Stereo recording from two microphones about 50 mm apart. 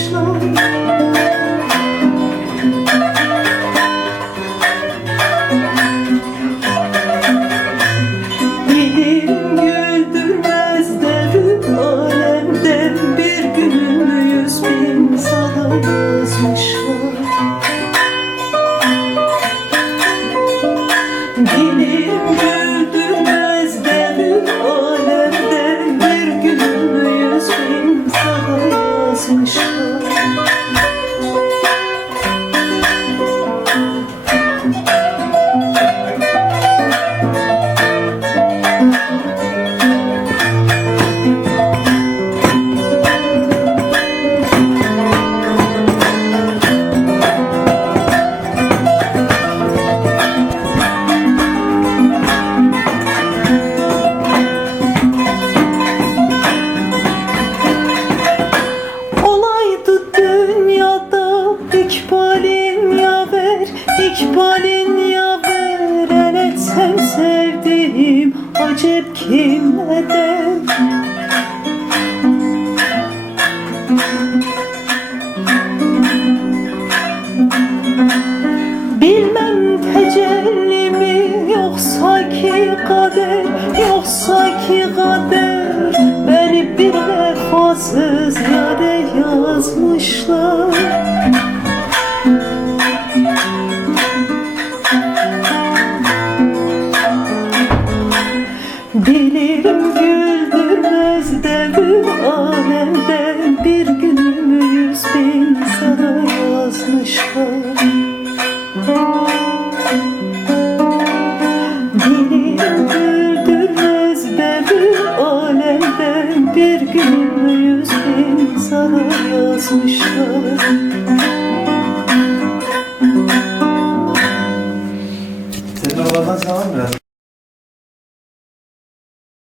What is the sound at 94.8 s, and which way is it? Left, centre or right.
Music, right.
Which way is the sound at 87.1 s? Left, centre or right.
Left.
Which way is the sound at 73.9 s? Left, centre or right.
Right.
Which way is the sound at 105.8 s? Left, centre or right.
Left.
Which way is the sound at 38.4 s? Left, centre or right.
Centre.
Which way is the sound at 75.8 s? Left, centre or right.
Right.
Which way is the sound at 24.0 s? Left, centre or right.
Left.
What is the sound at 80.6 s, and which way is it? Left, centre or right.
Music, left.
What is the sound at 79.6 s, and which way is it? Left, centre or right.
Music, left.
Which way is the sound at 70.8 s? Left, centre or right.
Right.